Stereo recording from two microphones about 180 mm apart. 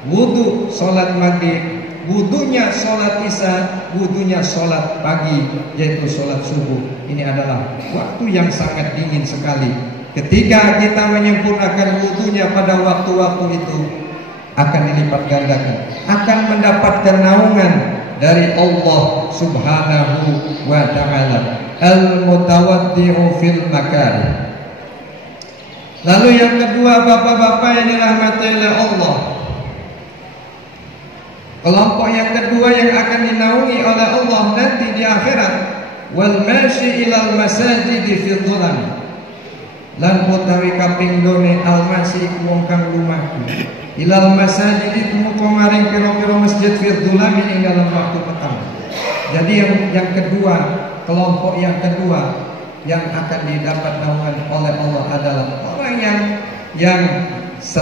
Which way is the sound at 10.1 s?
60° left (ahead or behind).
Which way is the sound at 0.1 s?
60° left (ahead or behind).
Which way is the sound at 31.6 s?
60° left (ahead or behind).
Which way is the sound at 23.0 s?
60° left (ahead or behind).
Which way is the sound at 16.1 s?
60° left (ahead or behind).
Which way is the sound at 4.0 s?
60° left (ahead or behind).